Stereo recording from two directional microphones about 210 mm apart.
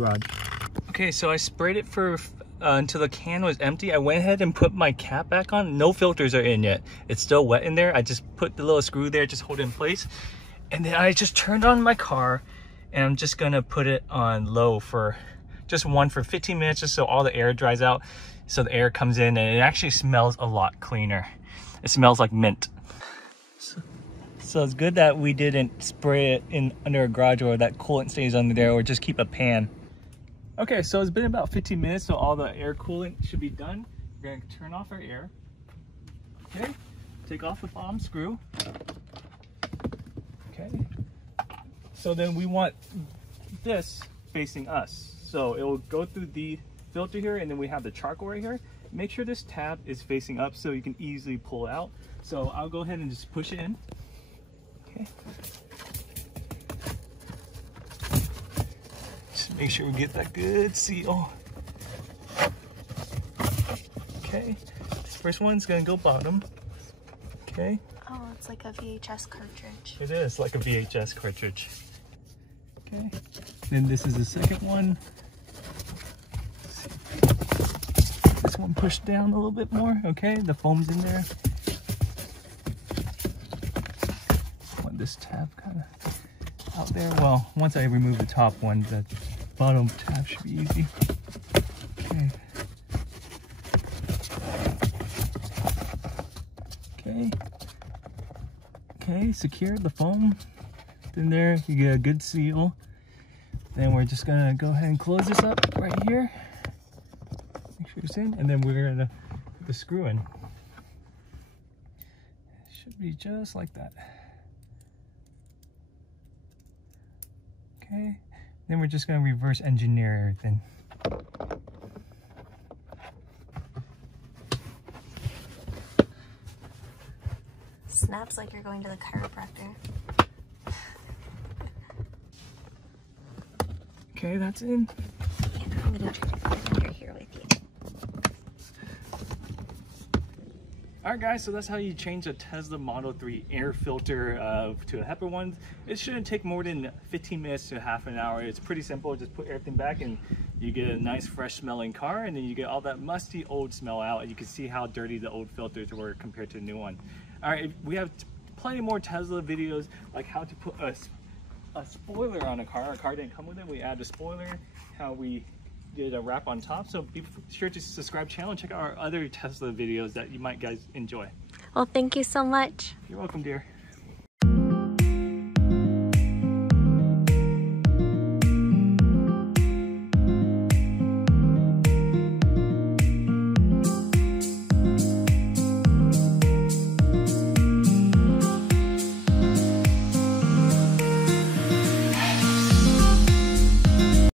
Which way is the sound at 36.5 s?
Centre (ahead or behind).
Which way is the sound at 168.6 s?
10° right (ahead or behind).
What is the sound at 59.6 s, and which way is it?
Speech, 40° right (ahead or behind).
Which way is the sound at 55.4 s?
Centre (ahead or behind).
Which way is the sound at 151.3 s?
5° right (ahead or behind).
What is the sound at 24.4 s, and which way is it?
Speech, 5° left (ahead or behind).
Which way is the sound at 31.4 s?
Centre (ahead or behind).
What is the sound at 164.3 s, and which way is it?
Speech, 10° right (ahead or behind).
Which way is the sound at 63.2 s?
Centre (ahead or behind).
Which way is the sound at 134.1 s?
Centre (ahead or behind).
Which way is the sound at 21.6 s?
10° right (ahead or behind).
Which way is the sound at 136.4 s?
Centre (ahead or behind).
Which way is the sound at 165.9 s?
20° right (ahead or behind).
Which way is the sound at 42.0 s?
35° right (ahead or behind).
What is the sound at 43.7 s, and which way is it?
Speech, centre (ahead or behind).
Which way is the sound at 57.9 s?
Centre (ahead or behind).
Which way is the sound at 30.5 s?
20° right (ahead or behind).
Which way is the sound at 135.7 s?
Centre (ahead or behind).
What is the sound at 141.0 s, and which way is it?
Speech, 5° right (ahead or behind).